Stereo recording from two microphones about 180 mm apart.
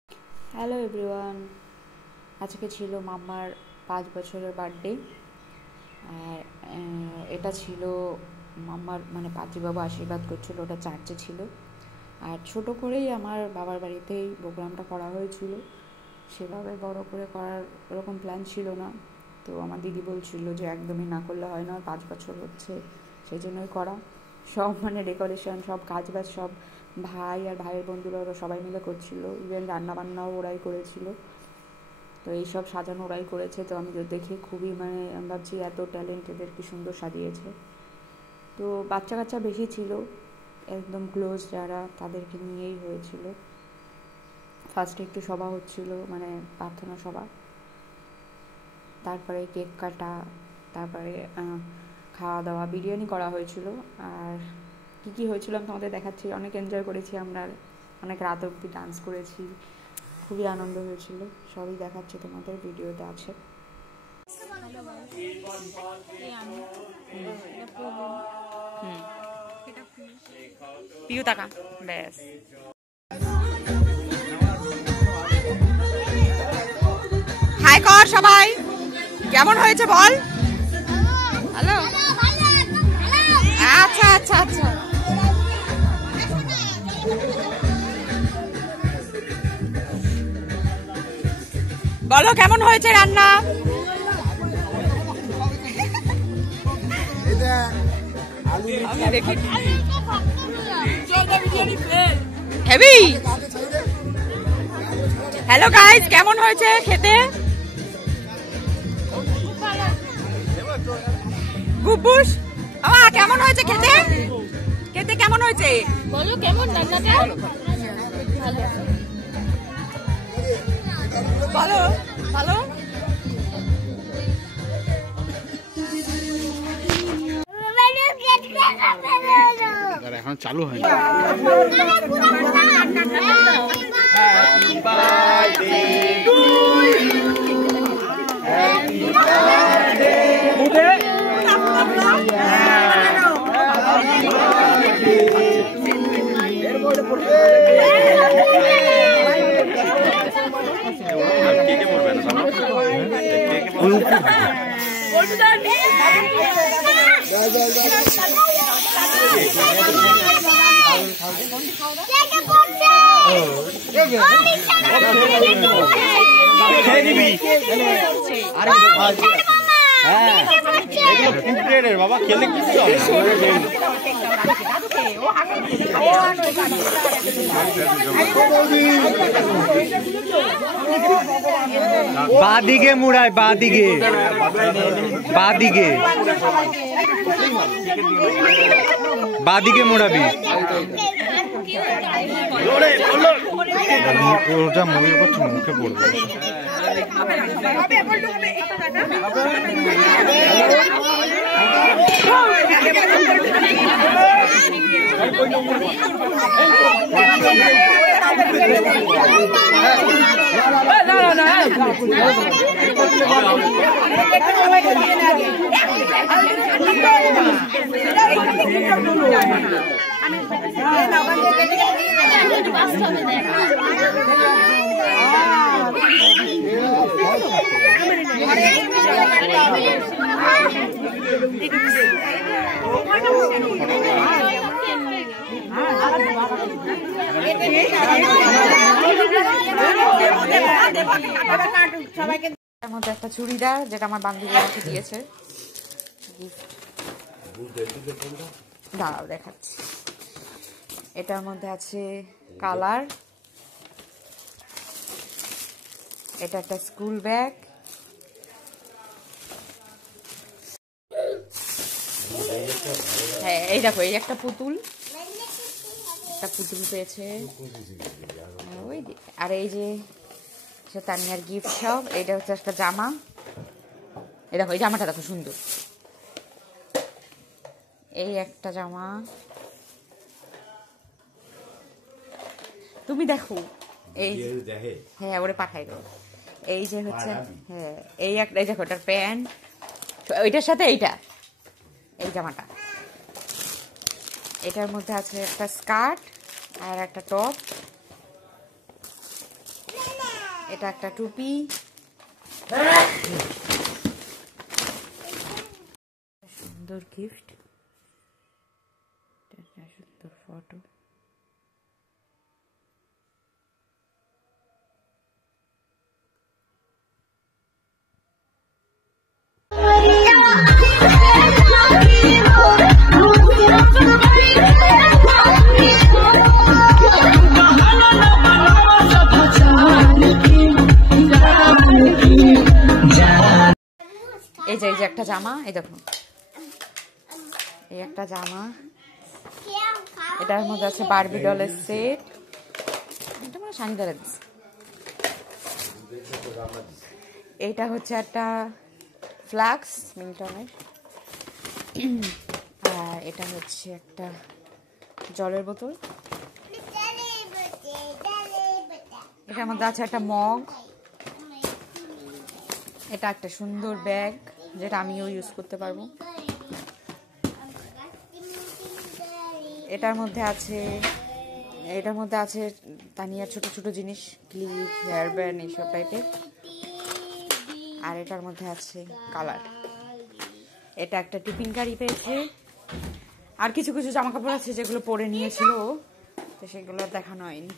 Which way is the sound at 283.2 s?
15° left (ahead or behind).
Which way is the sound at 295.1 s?
10° right (ahead or behind).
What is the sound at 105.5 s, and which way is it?
Speech, 10° left (ahead or behind).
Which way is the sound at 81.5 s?
Centre (ahead or behind).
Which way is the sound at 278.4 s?
Centre (ahead or behind).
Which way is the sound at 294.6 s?
5° left (ahead or behind).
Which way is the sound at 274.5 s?
Centre (ahead or behind).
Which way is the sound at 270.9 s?
Centre (ahead or behind).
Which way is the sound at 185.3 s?
5° left (ahead or behind).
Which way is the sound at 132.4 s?
10° right (ahead or behind).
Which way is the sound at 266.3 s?
Centre (ahead or behind).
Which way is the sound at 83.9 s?
20° right (ahead or behind).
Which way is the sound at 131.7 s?
30° right (ahead or behind).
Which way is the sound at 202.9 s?
75° right (ahead or behind).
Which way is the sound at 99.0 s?
10° left (ahead or behind).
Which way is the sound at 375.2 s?
10° right (ahead or behind).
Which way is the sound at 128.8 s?
15° left (ahead or behind).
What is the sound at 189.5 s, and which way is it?
A man's voice, 5° left (ahead or behind).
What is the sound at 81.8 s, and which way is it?
Music, 25° right (ahead or behind).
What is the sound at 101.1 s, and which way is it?
Speech, 35° left (ahead or behind).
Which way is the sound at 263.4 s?
Centre (ahead or behind).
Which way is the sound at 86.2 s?
45° left (ahead or behind).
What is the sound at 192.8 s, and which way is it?
Speech, 15° right (ahead or behind).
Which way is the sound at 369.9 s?
Centre (ahead or behind).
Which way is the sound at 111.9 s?
15° right (ahead or behind).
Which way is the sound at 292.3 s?
10° left (ahead or behind).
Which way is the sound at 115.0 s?
5° right (ahead or behind).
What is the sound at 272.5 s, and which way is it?
A woman's voice, 5° left (ahead or behind).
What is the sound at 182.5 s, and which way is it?
Speech, 10° left (ahead or behind).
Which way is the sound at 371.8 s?
5° right (ahead or behind).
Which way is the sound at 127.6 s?
30° left (ahead or behind).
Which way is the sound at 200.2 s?
50° right (ahead or behind).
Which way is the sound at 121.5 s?
15° right (ahead or behind).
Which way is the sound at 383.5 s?
5° left (ahead or behind).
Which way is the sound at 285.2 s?
20° left (ahead or behind).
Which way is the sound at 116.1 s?
40° right (ahead or behind).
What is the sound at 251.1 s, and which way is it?
A woman's voice, 5° left (ahead or behind).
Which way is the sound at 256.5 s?
Centre (ahead or behind).